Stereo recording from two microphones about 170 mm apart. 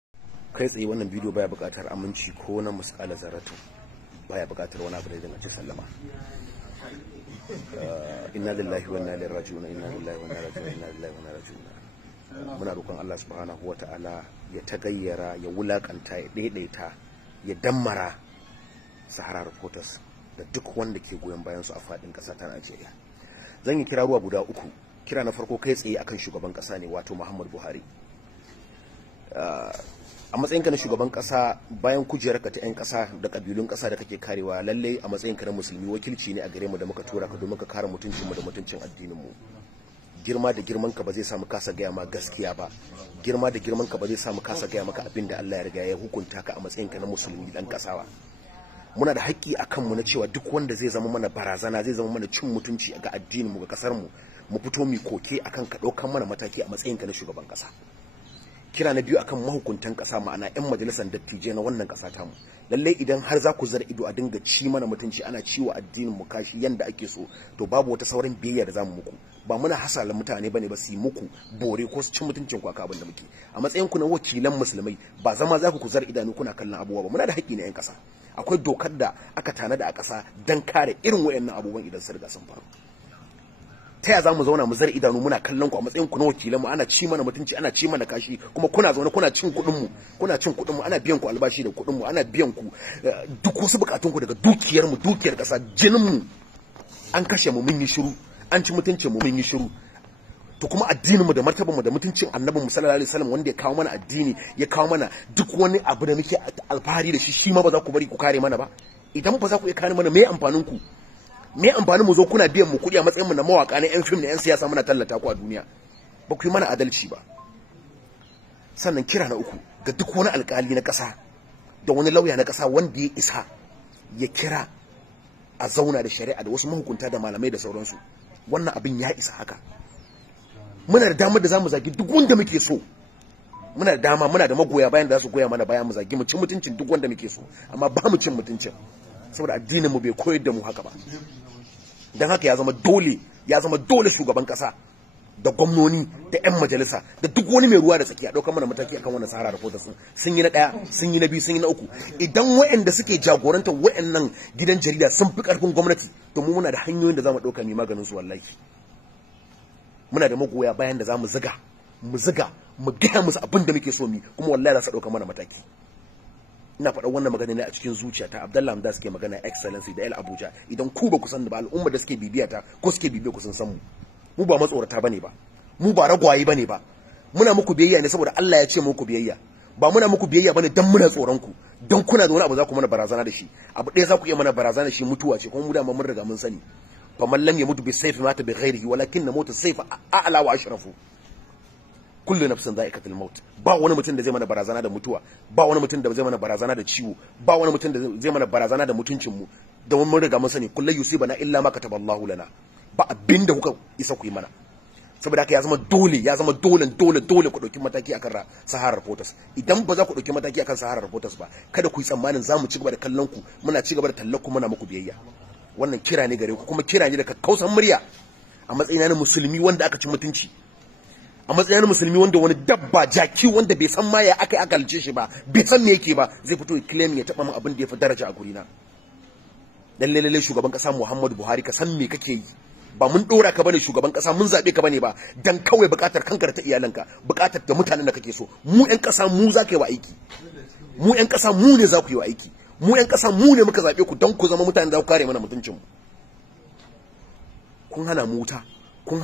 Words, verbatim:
kai tsaye wannan bidiyo baya buƙatar aminci ko na musƙala zaratu, baya buƙatar wani abu da zai ci sallama. Inna lillahi wa inna ilaihi raji'un, inna lillahi wa inna ilaihi raji'un, inna lillahi wa inna ilaihi raji'un. Muna roƙon Allah subhanahu wa ta'ala ya tagayyara, ya wulakanta, ya daidaita, ya dammara Sahara Reporters da duk wanda ke goyon bayan su a faɗin ƙasa ta Najeriya. Zan yi kira ruwa guda uku. Kira na farko kai tsaye akan shugaban ƙasa ne, wato Muhammadu Buhari. A matsayinka na shugaban ƙasa, bayan kujerarka ta 'yan ƙasa da ƙabilun ƙasa da kake karewa, lallai a matsayinka na musulmi wakilci ne a gare mu da muka tura ka domin ka kare mutuncinmu da mutuncin addininmu. Girma da girman ka ba zai samu kasa gaya ma gaskiya ba. Girma da girman ka ba zai samu kasa gaya maka abin da Allah ya riga ya hukunta ka a matsayinka na musulmi dan ƙasa ba. Muna da haƙƙi a kanmu na cewa duk wanda zai zama mana barazana, zai zama mana cin mutunci ga addininmu, ga ƙasarmu, mu fito mu koke akan ka ɗaukan mana mataki a matsayinka na shugaban ƙasa. Kira na biyu akan mahukuntan ƙasa, ma'ana 'yan majalisar dattijai na wannan ƙasa tamu. Lallai idan har za ku zara ido a dinga ci mana mutunci, ana ciwo addinin mu kashi yanda ake so, to babu wata sauran biyayya da zamu muku. Ba muna hasala mutane bane ba su yi muku bore ko su ci mutuncin ku aka abin da muke. A matsayin ku na wakilan musulmai, ba zama za ku ku zara idanu kuna kallon abubuwa ba. Muna da haƙƙi na 'yan ƙasa. Akwai dokar da aka tanada a ƙasa dan kare irin wayannan abubuwan idan sun riga sun faru. Ta ya za mu zauna mu zara idanu muna kallon ku a matsayin ku na wakilan mu, ana ci mana mutunci, ana ci mana kashi, kuma kuna zaune kuna cin kuɗin mu, kuna cin kuɗin mu, ana biyan ku albashi da kuɗin mu, ana biyan ku duk wasu bukatun ku daga dukiyar mu, dukiyar ƙasa, jinin mu. An kashe mu mun yi shiru, an ci mutuncin mu mun yi shiru. To kuma addinin mu da martaban mu da mutuncin annabin mu sallallahu alaihi wasallam wanda ya kawo mana addini, ya kawo mana duk wani abu da muke alfahari da shi, shi ma ba za ku bari ku kare mana ba. Idan ba za ku iya kare mana, me amfanin ku? Me amfanin mu zo kuna biyan mu kuɗi a matsayin mu na mawaka, na yan fim, na yan siyasa, muna tallata ku a duniya? Ba ku yi mana adalci ba. Sannan kira na uku ga duk wani alƙali na ƙasa da wani lauya na ƙasa wanda ya isa ya kira a zauna da shari'a da wasu mahukunta da malamai da sauransu. Wannan abin ya isa haka. Muna da damar da za mu zagi duk wanda muke so. Muna da dama, muna da magoya bayan da za su goya mana baya mu zagi, mu cin mutuncin duk wanda muke so, amma ba mu cin mutuncin saboda addinin mu bai koyar da mu haka ba. Dan haka ya zama dole, ya zama dole shugaban kasa da gwamnoni da 'yan majalisa da duk wani mai ruwa da tsaki a ɗaukar mana mataki akan wannan Sahara Reporters. Sun yi na ɗaya, sun yi na biyu, sun yi na uku. Idan waɗanda suke jagorantar waɗannan gidan jarida sun fi ƙarfin gwamnati, to mu muna da hanyoyin da za mu ɗauka ne maganin su wallahi. Muna da magoya bayan da za mu ziga, mu ziga, mu gaya musu abin da muke so mi, kuma wallahi za su ɗauka mana mataki. Ina faɗa wannan magana ne a cikin zuciyata. Abdullahi Hamda suke magana Excellency da El Abuja. Idan ku ba ku san ba, al'umma da suke bibiya ta ko suke bibiya ku sun san mu. Mu ba matsorata bane ba. Mu ba ragwaye bane ba. Muna muku biyayya ne saboda Allah ya ce muku biyayya. Ba muna muku biyayya bane dan muna tsoron ku. Dan kuna da wani abu za ku mana barazana da shi. Abu ɗaya za ku iya mana barazana da shi, mutuwa ce, kuma mu da mun riga mun sani. Fa man lam yamut bi sayfi mata bi ghairihi walakin mautu sayfa a'la wa ashrafu. Kullu nafsin za'iqatul maut. Ba wani mutum da zai mana barazana da mutuwa, ba wani mutum da zai mana barazana da ciwo, ba wani mutum da zai mana barazana da mutuncin mu, da mun riga mun sani kullu yusibana illa ma kataballahu lana. Ba abinda kuka isa ku yi mana. Saboda haka ya zama dole, ya zama dole dole dole ku dauki mataki akan Sahara Reporters. Idan ba za ku dauki mataki akan Sahara Reporters ba, kada ku yi tsammanin za mu ci gaba da kallon ku, muna ci gaba da tallar ku, muna muku biyayya. Wannan kira ne gare ku, kuma kira ne da kakkausan murya a matsayin na musulmi wanda aka ci mutunci. A matsayin musulmi wanda wani dabba jaki wanda bai san ma ya aka aka halice shi ba, bai san me yake ba, zai fito ya claim ya taba min abin da ya fi daraja a gurina. Lalle lalle shugaban kasa Muhammadu Buhari, ka san me kake yi. Ba mun dora ka bane shugaban kasa, mun zabe ka bane ba dan kawai bukatar kankar ta iyalanka, bukatar da mutanen da kake so. Mu ƴan kasa mu za ka yi wa aiki. Mu ƴan kasa mu ne za ku yi wa aiki. Mu ƴan kasa mu ne muka zabe ku dan ku zama mutanen da ku kare mana mutuncin mu. Kun hana mu wuta,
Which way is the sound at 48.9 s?
15° right (ahead or behind).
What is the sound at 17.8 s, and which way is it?
Speech, 15° right (ahead or behind).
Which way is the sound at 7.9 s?
10° right (ahead or behind).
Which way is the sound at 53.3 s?
10° left (ahead or behind).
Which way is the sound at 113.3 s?
15° right (ahead or behind).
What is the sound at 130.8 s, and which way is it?
Speech, 15° right (ahead or behind).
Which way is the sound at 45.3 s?
15° right (ahead or behind).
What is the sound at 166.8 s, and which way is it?
A man's voice, 10° right (ahead or behind).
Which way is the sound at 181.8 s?
10° right (ahead or behind).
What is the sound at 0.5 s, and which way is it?
Speech, 10° right (ahead or behind).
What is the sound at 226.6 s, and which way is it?
Speech, 10° right (ahead or behind).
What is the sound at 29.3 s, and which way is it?
A man's voice, 10° right (ahead or behind).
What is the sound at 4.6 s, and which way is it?
Speech, centre (ahead or behind).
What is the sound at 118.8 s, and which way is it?
Speech, 15° right (ahead or behind).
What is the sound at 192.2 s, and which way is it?
A man's voice, 10° right (ahead or behind).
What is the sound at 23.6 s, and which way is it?
A man's voice, 10° right (ahead or behind).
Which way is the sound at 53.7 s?
10° right (ahead or behind).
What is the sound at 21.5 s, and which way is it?
Speech, 10° right (ahead or behind).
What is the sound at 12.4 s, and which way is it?
Speech, 15° right (ahead or behind).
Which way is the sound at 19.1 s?
10° right (ahead or behind).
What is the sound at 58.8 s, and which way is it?
A man's voice, 10° right (ahead or behind).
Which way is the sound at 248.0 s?
10° right (ahead or behind).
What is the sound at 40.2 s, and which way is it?
A man's voice, 15° right (ahead or behind).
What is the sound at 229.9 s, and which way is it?
Speech, 10° right (ahead or behind).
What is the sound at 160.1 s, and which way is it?
A man's voice, 15° right (ahead or behind).